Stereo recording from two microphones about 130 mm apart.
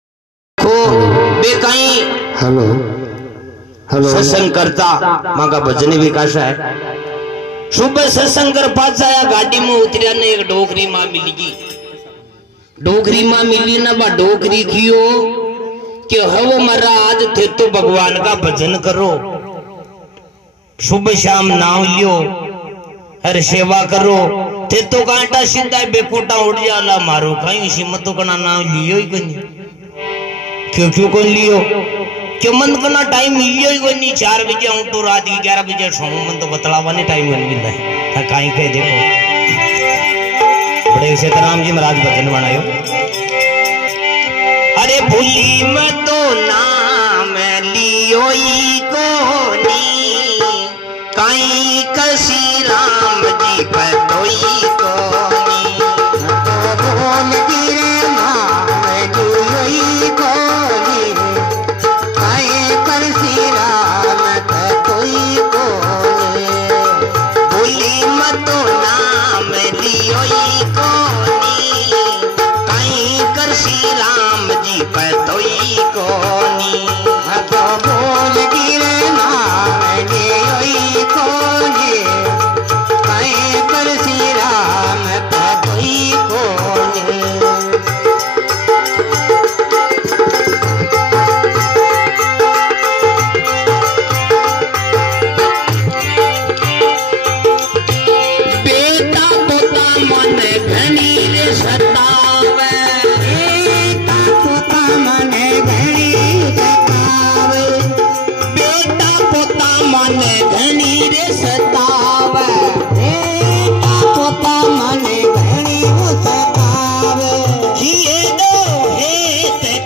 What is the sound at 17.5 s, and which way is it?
A man's voice, 90° right.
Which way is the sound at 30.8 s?
55° right (ahead or behind).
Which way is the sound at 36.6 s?
55° right (ahead or behind).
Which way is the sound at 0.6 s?
45° right (ahead or behind).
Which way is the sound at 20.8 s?
50° right (ahead or behind).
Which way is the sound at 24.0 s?
50° right (ahead or behind).